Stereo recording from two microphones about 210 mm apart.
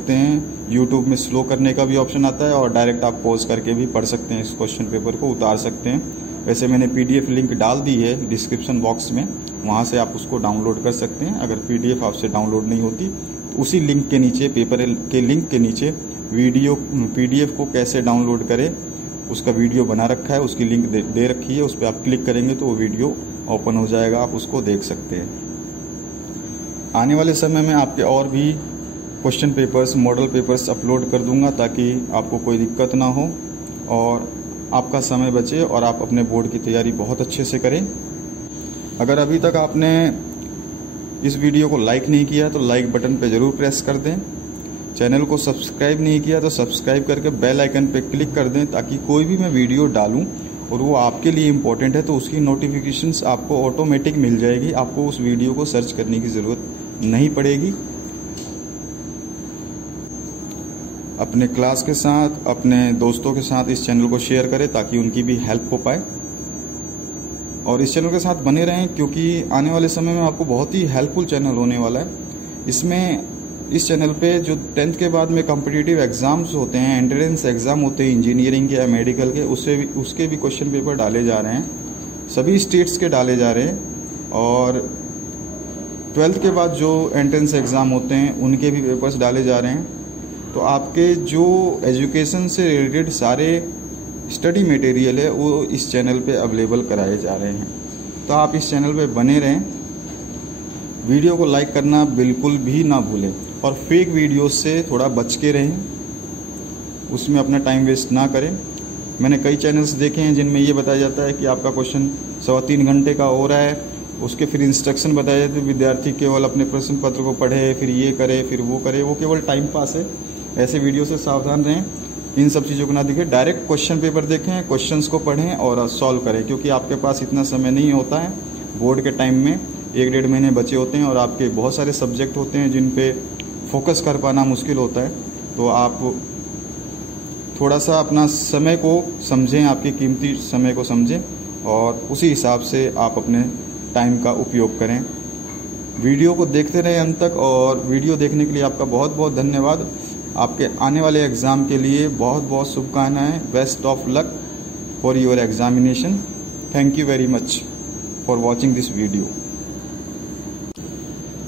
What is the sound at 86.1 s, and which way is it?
A man's voice, 35° right (ahead or behind).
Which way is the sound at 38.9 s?
40° right (ahead or behind).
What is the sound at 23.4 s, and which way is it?
A man's voice, 35° right (ahead or behind).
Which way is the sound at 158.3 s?
35° right (ahead or behind).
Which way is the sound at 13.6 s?
35° right (ahead or behind).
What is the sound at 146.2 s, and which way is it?
A man's voice, 35° right (ahead or behind).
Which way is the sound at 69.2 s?
35° right (ahead or behind).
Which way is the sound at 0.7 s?
35° right (ahead or behind).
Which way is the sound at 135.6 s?
35° right (ahead or behind).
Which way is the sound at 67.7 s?
40° right (ahead or behind).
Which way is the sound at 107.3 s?
40° right (ahead or behind).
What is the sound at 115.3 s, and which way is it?
A man's voice, 35° right (ahead or behind).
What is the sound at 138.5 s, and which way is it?
A man's voice, 40° right (ahead or behind).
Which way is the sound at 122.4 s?
35° right (ahead or behind).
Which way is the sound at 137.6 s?
40° right (ahead or behind).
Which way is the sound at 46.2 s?
40° right (ahead or behind).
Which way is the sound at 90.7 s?
35° right (ahead or behind).